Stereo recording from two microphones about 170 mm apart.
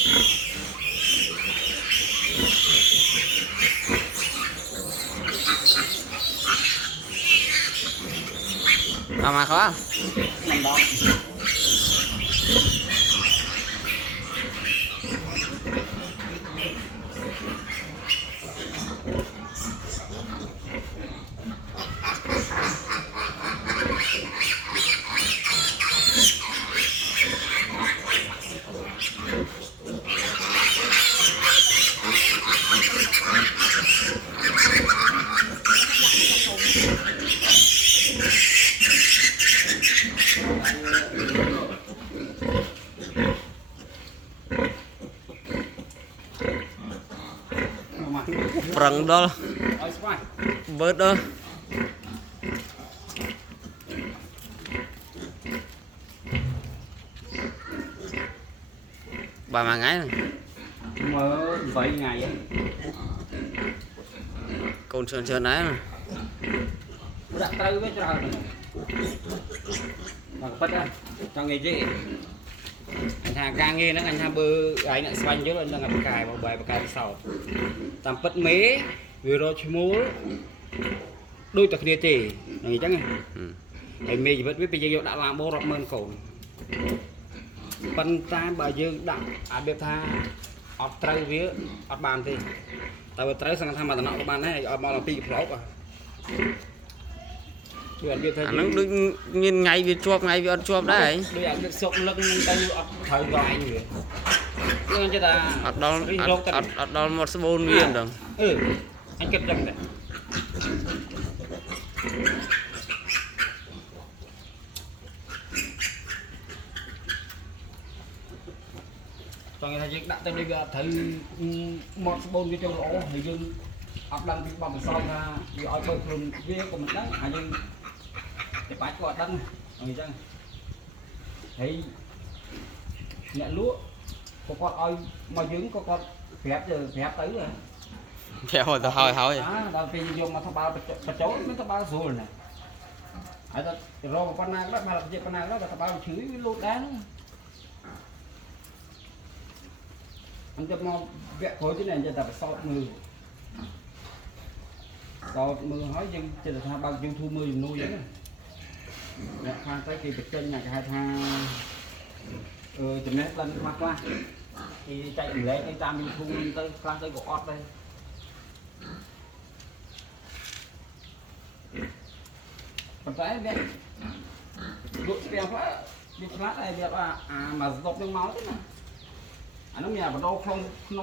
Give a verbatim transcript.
เอามาเขาอ่ะRăng đó bớt đó bà mà ngái mơ bảy ngày vậy con sơn sơn đấy mà đặt tay với trời bằng phất á trong nghề gì anh hàng ca nghe nó anh ha bơ ấy lại xanh chứ là ngập cài vào bài và cài sầu tạm bất mế vừa rồi mua đôi tập địa chỉ này chắc này anh mê chỉ biết biết bây giờ đã làm bố rộng mơn cổ phân ta bà dương đặng à biết tha ọt trâu vía ọt bàn thì tao vừa trâu sang tham mà tao nọ bàn này ọt bao là pi phốt à nó đứng nhìn ngay việc chuột ngay việc chuột đấy bây giờ việc sụp lưng tay thời gọi nhiều nhưng cho ta ở đâu ở đâu một số bốn viên được ừ anh kết răng đấy còn người ta đặt tên đây thấy một số bốn cái châu lỗ thì dương áp đăng cái bằng sau ra vì ở bên thường viết của mình đấy à nhưng cái bát của đăng người dân thấy nhẹ lúa có con ơi mà dướng có con phép giờ phép tới rồi phép rồi tao hỏi hỏi à tao vì dùng mà tao bao tao chối nó tao bao rồi này ai tao rồi một con nào đó mà làm gì con nào đó tao bao chửi với lốt đá anh cho mò vẽ khối thế này cho tao phải sọt mưa sọt mưa hỏi dân cho tao bao nhiêu thu mưa nuôi vậy nè khoan tới khi bịch chân này hai tha ừ chừng này lên mặt qua thì chạy lấy cái tam thu tới khoan tới gọt đây còn trái vậy lụi bèo quá bị flat này đẹp à à mà dọc đường máu thế này anh nó nhà vào đâu không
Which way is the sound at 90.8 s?
55° left (ahead or behind).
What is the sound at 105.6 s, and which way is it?
Speech, centre (ahead or behind).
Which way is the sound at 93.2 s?
50° left (ahead or behind).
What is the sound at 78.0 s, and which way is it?
A man's voice, 55° left (ahead or behind).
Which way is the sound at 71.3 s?
70° left (ahead or behind).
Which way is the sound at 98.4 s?
Centre (ahead or behind).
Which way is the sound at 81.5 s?
50° left (ahead or behind).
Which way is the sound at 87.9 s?
50° left (ahead or behind).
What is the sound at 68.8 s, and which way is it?
Pig, 30° left (ahead or behind).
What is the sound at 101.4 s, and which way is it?
Speech, 60° left (ahead or behind).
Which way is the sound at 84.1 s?
50° left (ahead or behind).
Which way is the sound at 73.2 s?
55° left (ahead or behind).